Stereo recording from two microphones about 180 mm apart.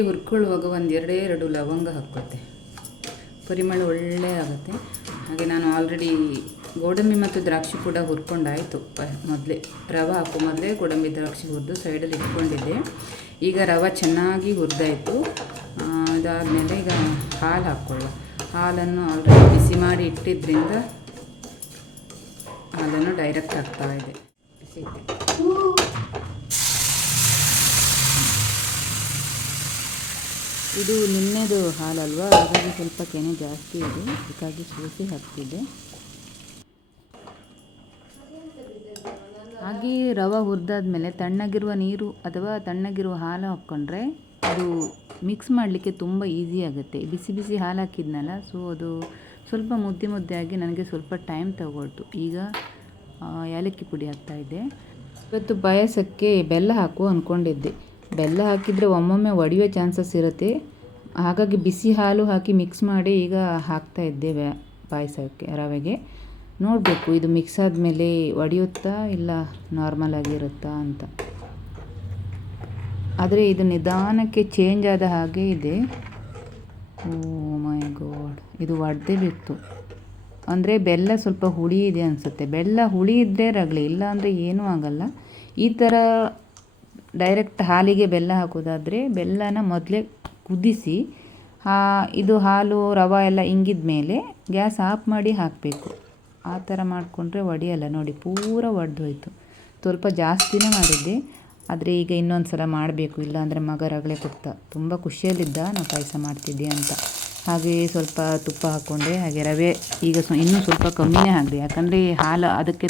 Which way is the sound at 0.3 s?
60° left (ahead or behind).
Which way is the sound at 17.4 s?
70° left (ahead or behind).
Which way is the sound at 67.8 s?
20° left (ahead or behind).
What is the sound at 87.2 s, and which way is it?
Speech, 15° left (ahead or behind).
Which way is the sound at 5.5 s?
65° left (ahead or behind).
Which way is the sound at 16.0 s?
70° left (ahead or behind).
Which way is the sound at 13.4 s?
70° left (ahead or behind).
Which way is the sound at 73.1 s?
15° left (ahead or behind).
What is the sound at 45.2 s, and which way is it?
A woman's voice, 10° left (ahead or behind).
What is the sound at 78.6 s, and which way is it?
Speech, 15° left (ahead or behind).